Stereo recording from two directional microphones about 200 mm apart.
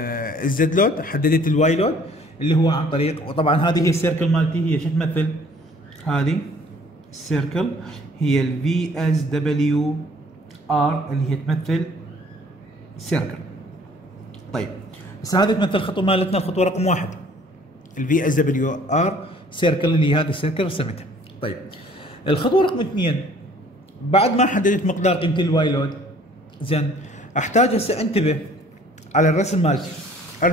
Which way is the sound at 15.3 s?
20° left (ahead or behind).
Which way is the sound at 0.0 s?
45° left (ahead or behind).